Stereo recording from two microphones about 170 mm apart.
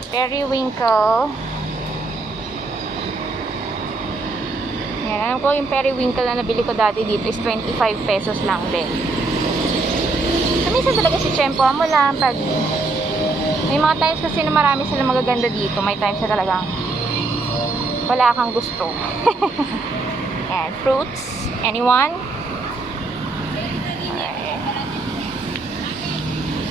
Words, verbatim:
Periwinkle. Yan, alam ko yung periwinkle na nabili ko dati dito is twenty-five pesos lang din. So, minsan talaga si tiyempohan mo lang pag may mga times kasi na marami sila magaganda dito. May times na talagang wala kang gusto. And fruits, anyone?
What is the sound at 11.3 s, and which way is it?
Speech, centre (ahead or behind).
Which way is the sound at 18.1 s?
5° right (ahead or behind).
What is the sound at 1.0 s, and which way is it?
Speech, 5° left (ahead or behind).